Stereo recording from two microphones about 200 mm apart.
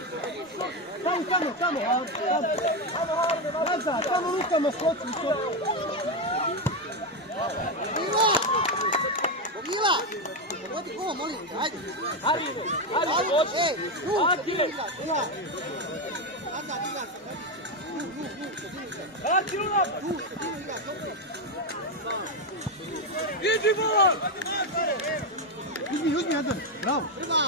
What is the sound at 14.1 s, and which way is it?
Speech, 25° left (ahead or behind).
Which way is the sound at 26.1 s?
60° left (ahead or behind).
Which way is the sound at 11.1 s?
25° right (ahead or behind).